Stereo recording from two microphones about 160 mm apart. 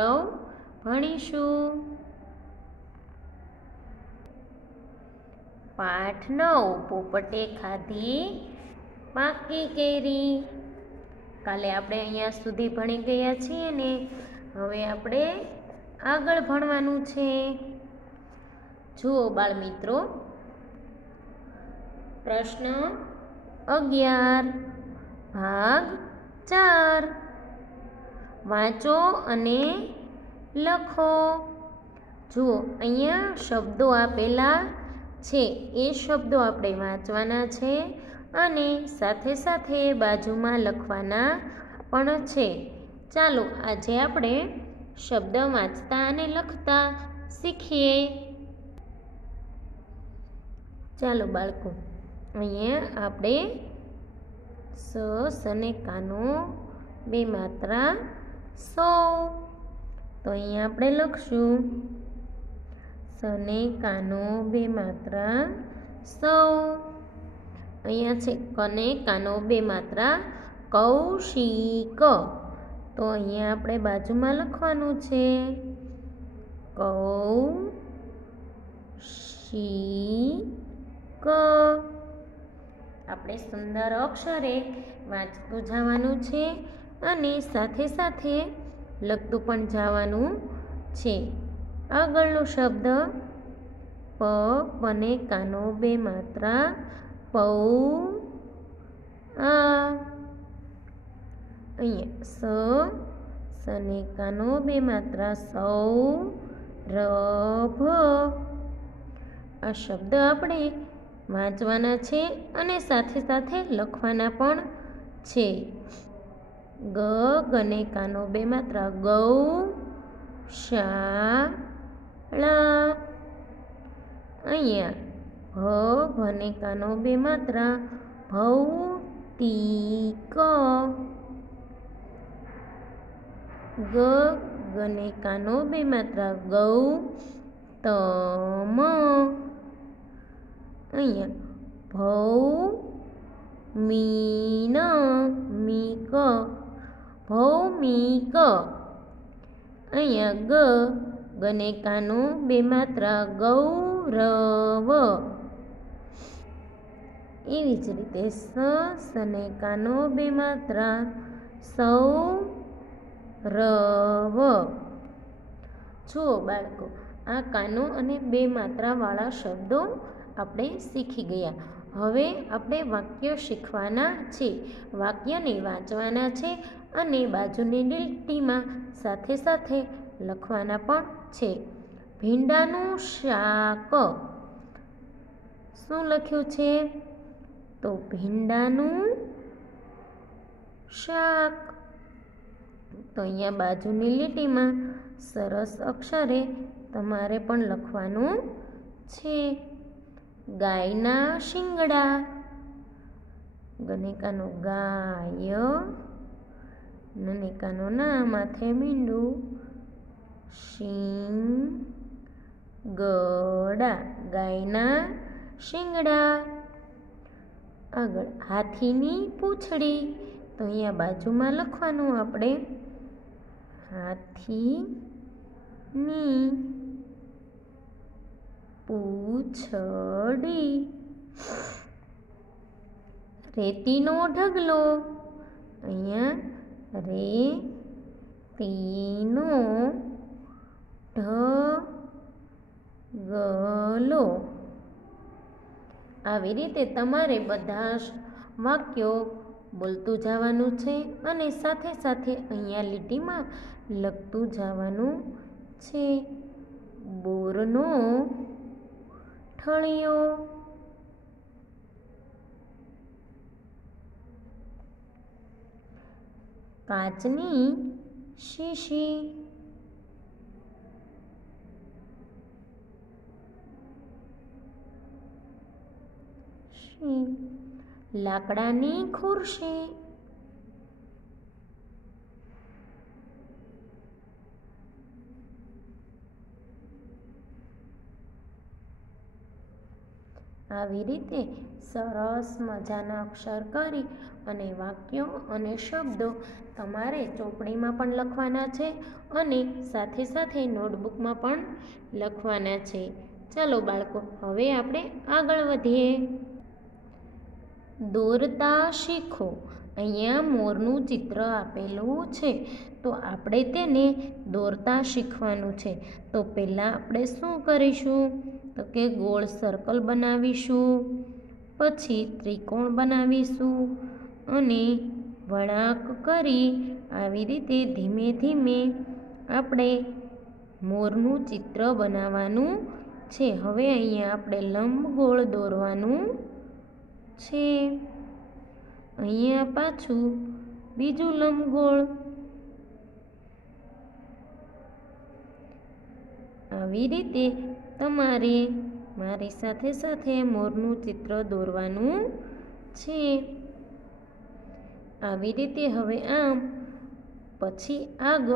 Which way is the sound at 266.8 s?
25° right (ahead or behind).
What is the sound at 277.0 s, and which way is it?
A woman's voice, 20° right (ahead or behind).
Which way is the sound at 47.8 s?
30° right (ahead or behind).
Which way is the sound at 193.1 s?
20° right (ahead or behind).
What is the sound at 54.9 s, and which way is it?
A woman's voice, 20° right (ahead or behind).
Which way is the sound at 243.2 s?
20° right (ahead or behind).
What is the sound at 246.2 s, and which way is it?
A woman's voice, 20° right (ahead or behind).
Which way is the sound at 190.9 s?
20° right (ahead or behind).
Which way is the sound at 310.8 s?
30° right (ahead or behind).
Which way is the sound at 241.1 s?
15° right (ahead or behind).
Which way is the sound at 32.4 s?
20° right (ahead or behind).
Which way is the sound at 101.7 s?
25° right (ahead or behind).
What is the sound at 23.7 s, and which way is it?
A woman's voice, 15° right (ahead or behind).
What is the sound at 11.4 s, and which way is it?
A woman's voice, 10° right (ahead or behind).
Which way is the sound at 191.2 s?
20° right (ahead or behind).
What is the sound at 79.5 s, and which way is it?
A woman's voice, 20° right (ahead or behind).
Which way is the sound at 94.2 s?
20° right (ahead or behind).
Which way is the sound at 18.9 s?
25° right (ahead or behind).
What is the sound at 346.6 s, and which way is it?
A woman's voice, 35° right (ahead or behind).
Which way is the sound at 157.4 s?
20° right (ahead or behind).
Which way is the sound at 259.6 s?
20° right (ahead or behind).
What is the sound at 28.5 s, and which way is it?
A woman's voice, 20° right (ahead or behind).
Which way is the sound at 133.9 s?
20° right (ahead or behind).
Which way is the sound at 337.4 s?
35° right (ahead or behind).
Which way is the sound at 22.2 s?
40° right (ahead or behind).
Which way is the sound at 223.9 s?
25° right (ahead or behind).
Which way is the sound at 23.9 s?
15° right (ahead or behind).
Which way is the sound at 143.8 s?
25° right (ahead or behind).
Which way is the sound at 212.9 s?
20° right (ahead or behind).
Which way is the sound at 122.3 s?
25° right (ahead or behind).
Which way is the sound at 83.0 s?
20° right (ahead or behind).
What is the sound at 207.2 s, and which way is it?
A woman's voice, 20° right (ahead or behind).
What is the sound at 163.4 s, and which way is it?
A woman's voice, 20° right (ahead or behind).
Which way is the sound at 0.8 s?
30° right (ahead or behind).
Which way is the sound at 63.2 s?
25° right (ahead or behind).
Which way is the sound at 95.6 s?
20° right (ahead or behind).